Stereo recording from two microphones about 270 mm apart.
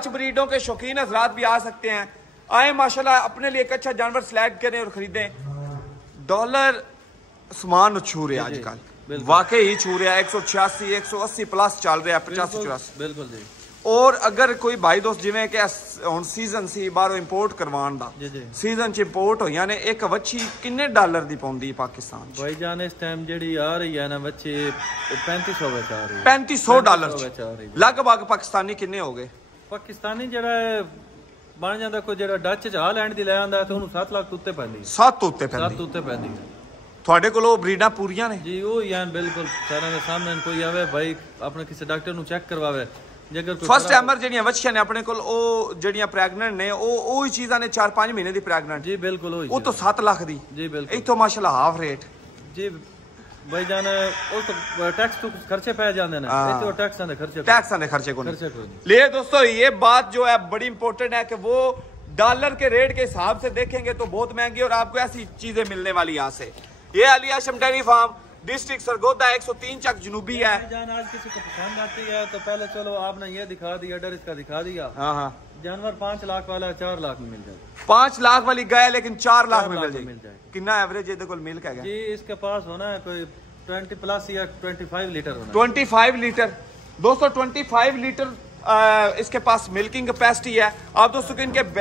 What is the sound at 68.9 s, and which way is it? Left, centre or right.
A man's voice, centre.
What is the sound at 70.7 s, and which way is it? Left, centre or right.
Speech, left.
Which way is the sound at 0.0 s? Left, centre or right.
Centre.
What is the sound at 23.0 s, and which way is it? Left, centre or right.
A man's voice, centre.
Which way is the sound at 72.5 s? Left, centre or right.
Centre.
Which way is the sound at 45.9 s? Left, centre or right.
Centre.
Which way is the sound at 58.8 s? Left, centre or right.
Centre.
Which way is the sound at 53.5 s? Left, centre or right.
Centre.